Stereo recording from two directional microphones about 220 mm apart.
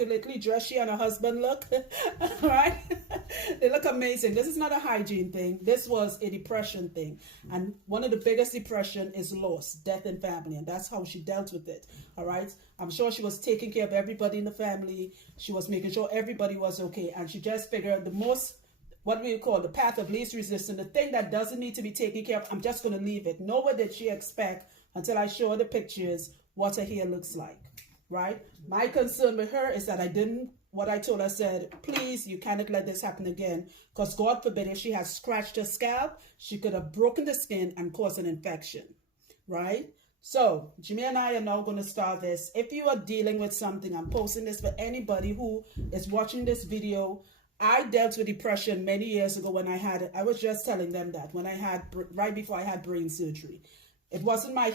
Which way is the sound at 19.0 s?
40° right (ahead or behind).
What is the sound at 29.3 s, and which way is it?
Speech, 50° right (ahead or behind).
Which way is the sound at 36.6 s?
40° right (ahead or behind).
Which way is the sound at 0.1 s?
45° right (ahead or behind).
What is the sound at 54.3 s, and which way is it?
Speech, 45° right (ahead or behind).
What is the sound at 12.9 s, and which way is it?
A woman's voice, 45° right (ahead or behind).